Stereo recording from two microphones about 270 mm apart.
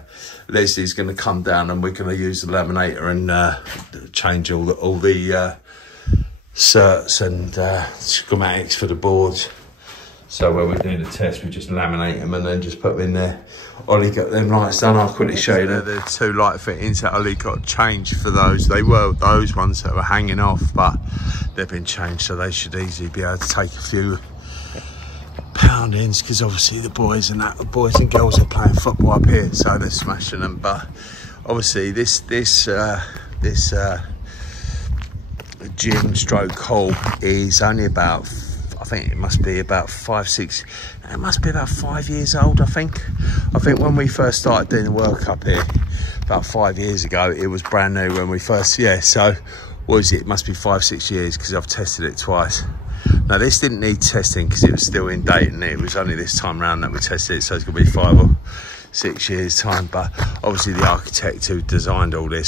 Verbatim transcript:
Leslie's going to come down and we're going to use the laminator and uh, change all the, all the uh, certs and uh, schematics for the boards. So when we're doing the test, we just laminate them and then just put them in there. Ollie got them lights done. I'll quickly show you there. The two light fittings that Ollie got changed for those. They were those ones that were hanging off, but they've been changed, so they should easily be able to take a few poundings, because obviously the boys and that the boys and girls are playing football up here, so they're smashing them. But obviously this this uh, this uh, gym stroke hall is only about, I think it must be about five, six, it must be about five years old, I think. I think when we first started doing the work up here, about five years ago, it was brand new when we first, yeah, so what was it? It must be five, six years, because I've tested it twice. Now, this didn't need testing because it was still in date, and it was only this time round that we tested it, so it's going to be five or six years' time. But obviously the architect who designed all this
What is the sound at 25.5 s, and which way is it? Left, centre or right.
Speech, left.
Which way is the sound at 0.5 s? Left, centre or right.
Centre.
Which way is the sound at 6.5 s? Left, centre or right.
Centre.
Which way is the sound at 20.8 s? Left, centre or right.
Centre.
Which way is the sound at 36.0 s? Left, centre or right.
Centre.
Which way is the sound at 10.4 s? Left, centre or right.
Centre.